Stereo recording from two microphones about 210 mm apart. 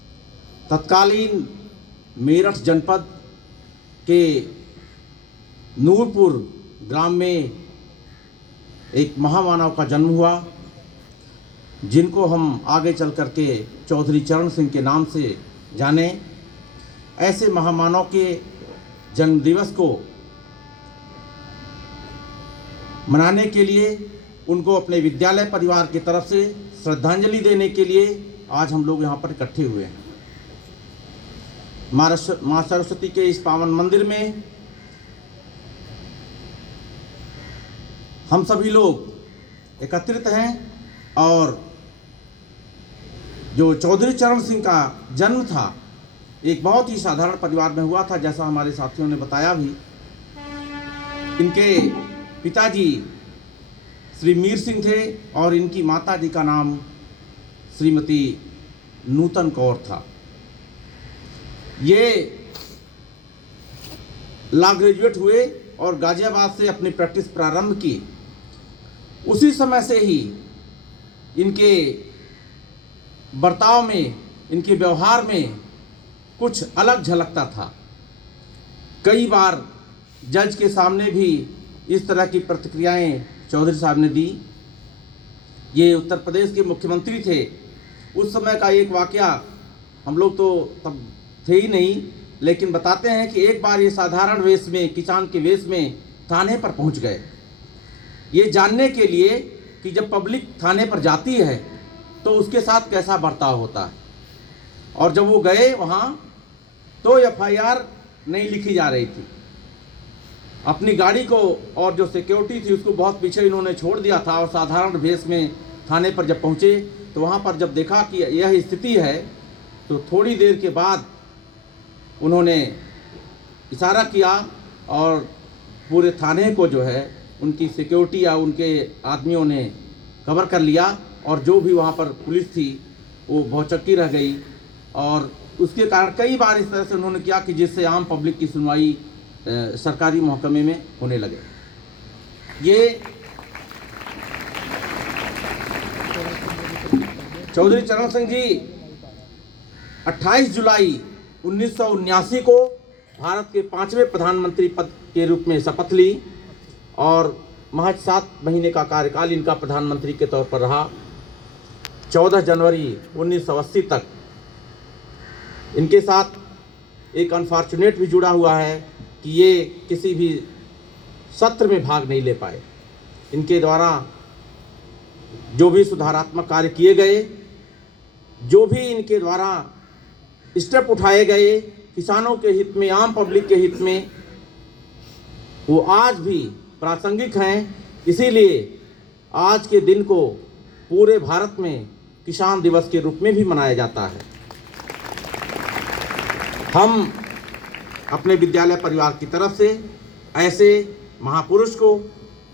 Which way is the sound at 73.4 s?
40° left (ahead or behind).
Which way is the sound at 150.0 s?
45° left (ahead or behind).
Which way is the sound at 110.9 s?
45° left (ahead or behind).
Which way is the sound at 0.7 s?
35° left (ahead or behind).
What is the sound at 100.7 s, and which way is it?
A man's voice, 45° left (ahead or behind).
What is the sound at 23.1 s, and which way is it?
A man's voice, 35° left (ahead or behind).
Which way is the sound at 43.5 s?
35° left (ahead or behind).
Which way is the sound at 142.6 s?
45° left (ahead or behind).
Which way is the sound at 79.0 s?
45° left (ahead or behind).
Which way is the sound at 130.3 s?
45° left (ahead or behind).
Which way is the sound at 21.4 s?
35° left (ahead or behind).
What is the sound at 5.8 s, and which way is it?
A man's voice, 35° left (ahead or behind).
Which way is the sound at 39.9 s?
35° left (ahead or behind).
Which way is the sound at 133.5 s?
45° left (ahead or behind).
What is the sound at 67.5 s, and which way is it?
A man's voice, 40° left (ahead or behind).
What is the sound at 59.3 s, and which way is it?
Speech, 40° left (ahead or behind).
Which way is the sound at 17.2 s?
35° left (ahead or behind).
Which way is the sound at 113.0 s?
45° left (ahead or behind).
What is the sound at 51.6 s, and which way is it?
Speech, 35° left (ahead or behind).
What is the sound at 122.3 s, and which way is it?
A man's voice, 45° left (ahead or behind).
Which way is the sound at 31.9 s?
35° left (ahead or behind).